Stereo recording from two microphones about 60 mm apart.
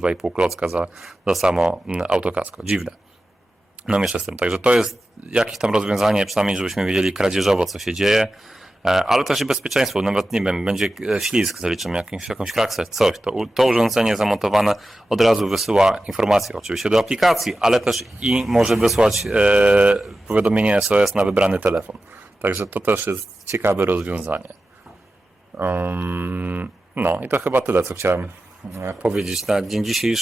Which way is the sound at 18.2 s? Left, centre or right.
Centre.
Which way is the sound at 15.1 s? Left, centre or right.
Centre.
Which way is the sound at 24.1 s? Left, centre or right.
Right.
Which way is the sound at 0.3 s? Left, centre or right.
Centre.